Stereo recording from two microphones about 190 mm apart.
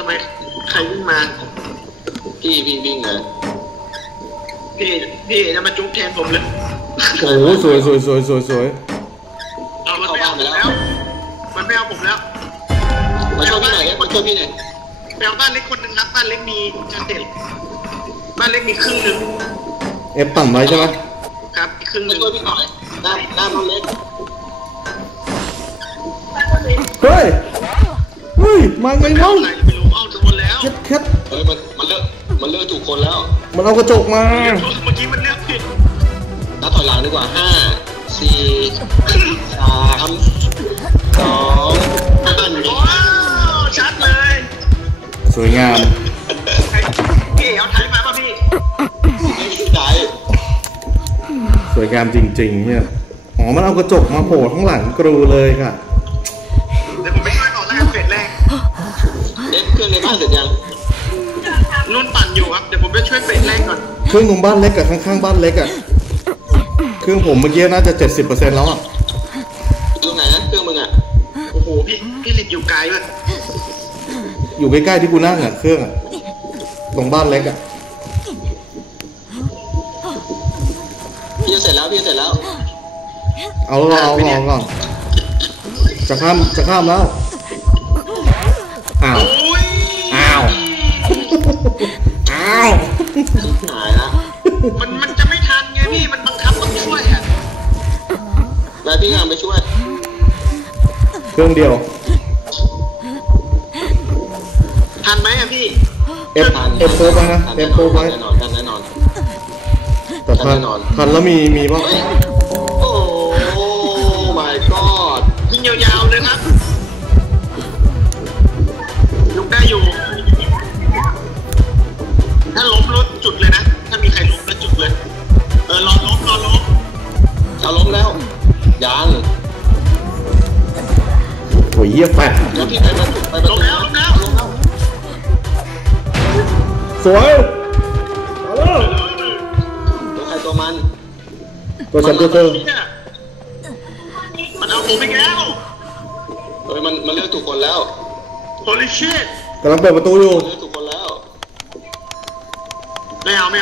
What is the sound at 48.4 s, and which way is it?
Music, centre (ahead or behind).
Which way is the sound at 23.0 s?
Centre (ahead or behind).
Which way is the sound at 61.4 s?
5° right (ahead or behind).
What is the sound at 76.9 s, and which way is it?
Speech, centre (ahead or behind).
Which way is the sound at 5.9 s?
Centre (ahead or behind).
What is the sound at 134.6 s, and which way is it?
Music, centre (ahead or behind).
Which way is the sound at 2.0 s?
5° right (ahead or behind).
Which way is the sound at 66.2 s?
Centre (ahead or behind).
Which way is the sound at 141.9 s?
Centre (ahead or behind).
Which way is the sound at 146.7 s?
35° left (ahead or behind).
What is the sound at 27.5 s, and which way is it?
Music, centre (ahead or behind).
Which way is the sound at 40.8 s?
Centre (ahead or behind).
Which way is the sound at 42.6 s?
Centre (ahead or behind).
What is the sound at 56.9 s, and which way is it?
Music, centre (ahead or behind).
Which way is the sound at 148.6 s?
5° right (ahead or behind).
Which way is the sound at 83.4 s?
Centre (ahead or behind).